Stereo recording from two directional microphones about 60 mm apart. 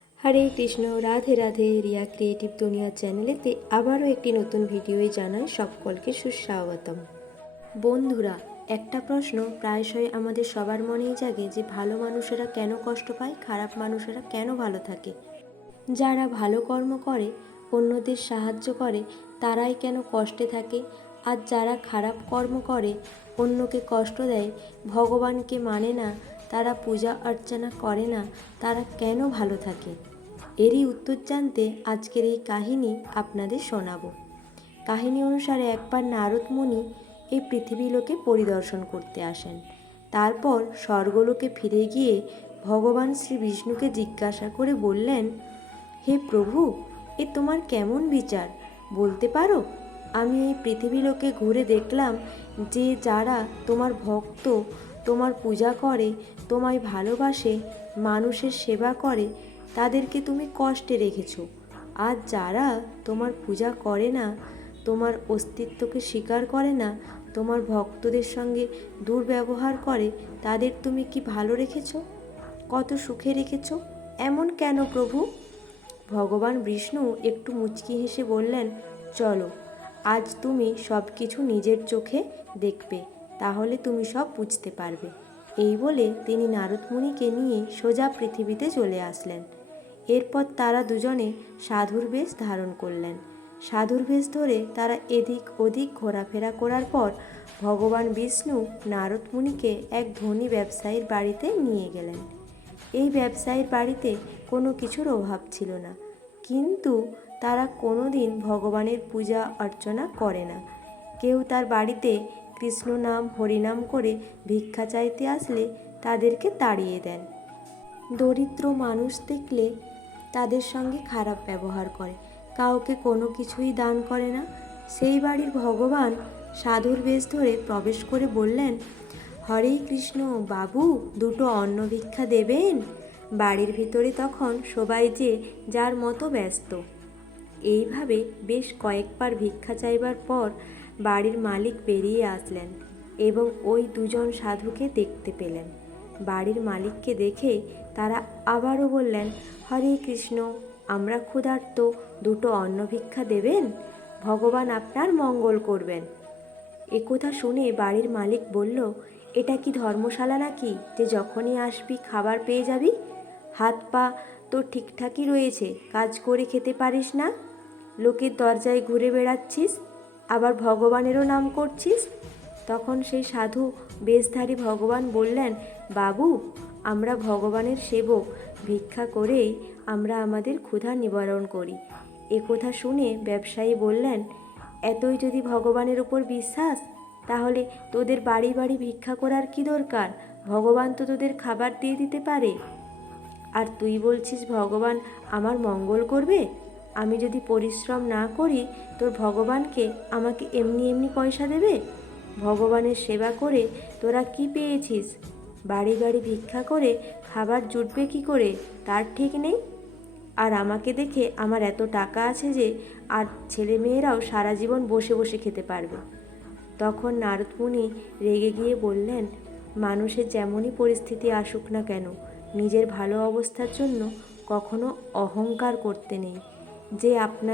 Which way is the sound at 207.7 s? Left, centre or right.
Left.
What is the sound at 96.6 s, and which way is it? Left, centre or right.
A woman's voice, left.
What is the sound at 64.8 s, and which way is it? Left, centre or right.
A woman's voice, left.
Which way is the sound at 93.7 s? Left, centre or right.
Left.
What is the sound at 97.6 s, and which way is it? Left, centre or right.
A woman's voice, left.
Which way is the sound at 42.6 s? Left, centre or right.
Left.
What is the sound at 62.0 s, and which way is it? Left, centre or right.
A woman's voice, left.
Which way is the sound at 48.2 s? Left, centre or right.
Left.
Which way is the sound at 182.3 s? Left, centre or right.
Left.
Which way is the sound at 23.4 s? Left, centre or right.
Left.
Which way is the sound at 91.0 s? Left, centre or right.
Left.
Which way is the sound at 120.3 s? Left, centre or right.
Left.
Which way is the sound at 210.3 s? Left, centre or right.
Left.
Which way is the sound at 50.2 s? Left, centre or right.
Left.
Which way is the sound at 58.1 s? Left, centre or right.
Left.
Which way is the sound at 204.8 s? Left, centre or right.
Left.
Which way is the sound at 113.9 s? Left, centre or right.
Left.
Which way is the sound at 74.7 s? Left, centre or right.
Left.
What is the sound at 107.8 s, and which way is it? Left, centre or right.
A woman's voice, left.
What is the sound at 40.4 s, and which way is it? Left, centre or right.
A woman's voice, left.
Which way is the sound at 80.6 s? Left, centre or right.
Left.